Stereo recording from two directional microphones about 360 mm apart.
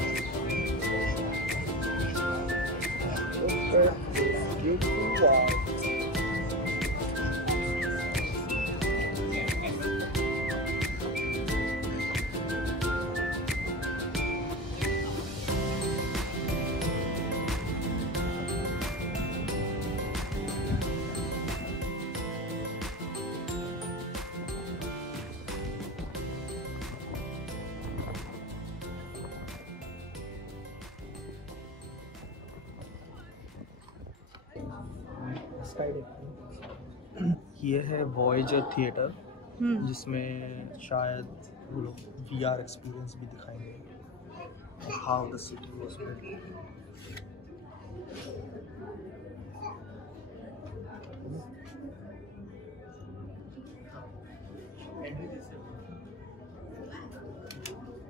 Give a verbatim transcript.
ये है Voyager theatre, जिसमें शायद वो लोग वी आर एक्सपीरियंस भी दिखाएंगे how the city was built.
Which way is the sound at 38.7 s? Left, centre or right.
Left.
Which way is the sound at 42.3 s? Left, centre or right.
Centre.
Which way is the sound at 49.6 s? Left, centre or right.
Left.